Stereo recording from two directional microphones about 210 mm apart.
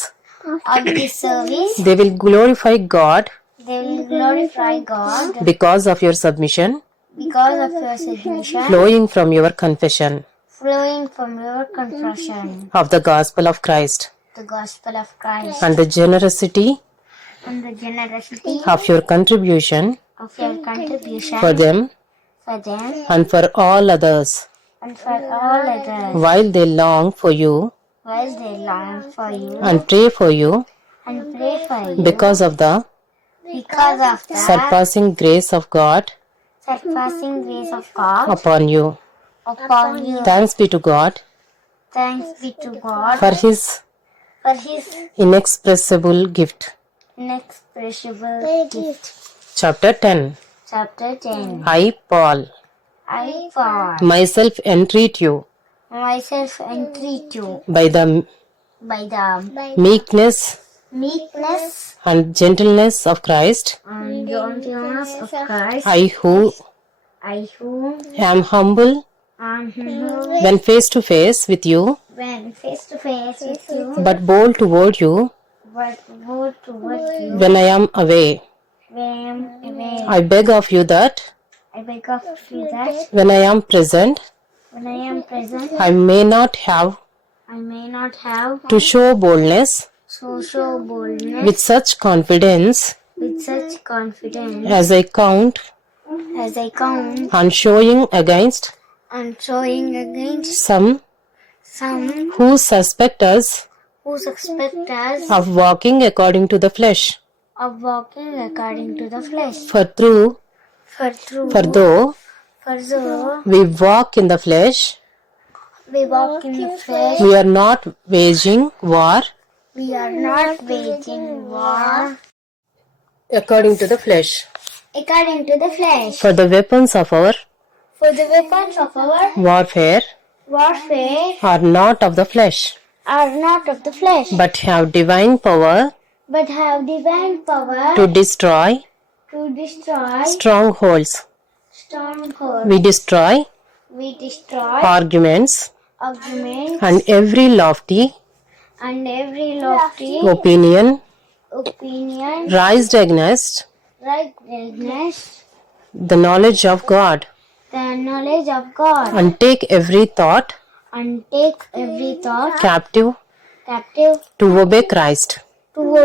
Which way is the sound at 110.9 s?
Centre (ahead or behind).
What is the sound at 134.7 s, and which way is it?
Speech, 5° left (ahead or behind).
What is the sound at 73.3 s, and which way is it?
A woman's voice, 25° left (ahead or behind).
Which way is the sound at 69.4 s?
20° left (ahead or behind).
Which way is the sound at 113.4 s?
15° right (ahead or behind).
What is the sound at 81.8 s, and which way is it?
A woman's voice, 20° left (ahead or behind).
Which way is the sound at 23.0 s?
20° right (ahead or behind).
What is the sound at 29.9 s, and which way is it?
Speech, 20° right (ahead or behind).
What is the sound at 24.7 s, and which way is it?
A woman's voice, 15° left (ahead or behind).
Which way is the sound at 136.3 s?
35° right (ahead or behind).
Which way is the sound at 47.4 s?
15° left (ahead or behind).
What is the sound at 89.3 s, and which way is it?
Speech, 25° right (ahead or behind).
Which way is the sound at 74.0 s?
20° right (ahead or behind).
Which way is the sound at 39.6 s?
20° left (ahead or behind).